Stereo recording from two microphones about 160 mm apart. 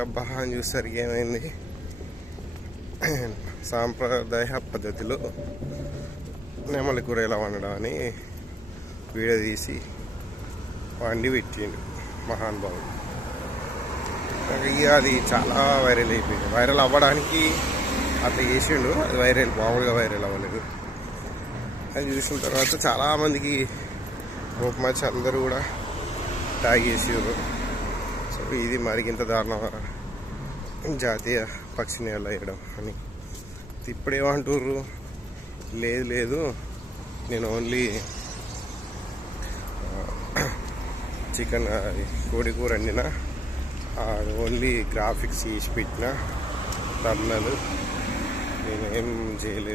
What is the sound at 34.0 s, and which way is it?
Speech, 15° left (ahead or behind).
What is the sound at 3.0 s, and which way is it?
Speech, 20° left (ahead or behind).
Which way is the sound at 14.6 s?
15° left (ahead or behind).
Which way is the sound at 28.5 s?
20° left (ahead or behind).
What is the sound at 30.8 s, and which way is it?
Speech, 15° left (ahead or behind).